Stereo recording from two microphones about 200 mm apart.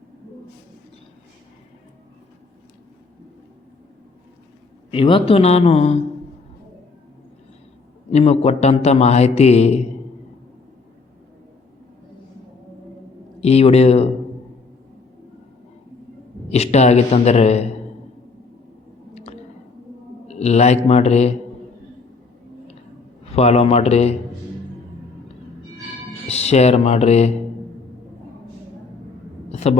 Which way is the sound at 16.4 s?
30° left (ahead or behind).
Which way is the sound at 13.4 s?
30° left (ahead or behind).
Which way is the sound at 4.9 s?
25° left (ahead or behind).